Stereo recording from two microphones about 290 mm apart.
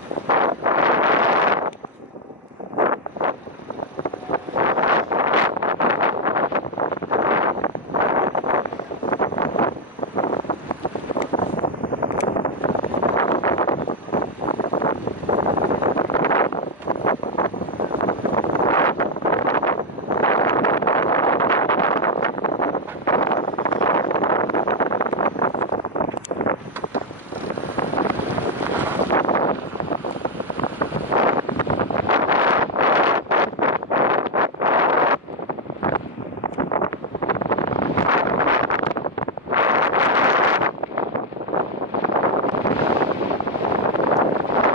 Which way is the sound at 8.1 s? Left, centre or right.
Centre.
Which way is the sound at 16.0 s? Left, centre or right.
Centre.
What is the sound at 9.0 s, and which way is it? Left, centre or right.
Vehicle, centre.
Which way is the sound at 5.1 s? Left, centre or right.
Centre.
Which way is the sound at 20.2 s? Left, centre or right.
Centre.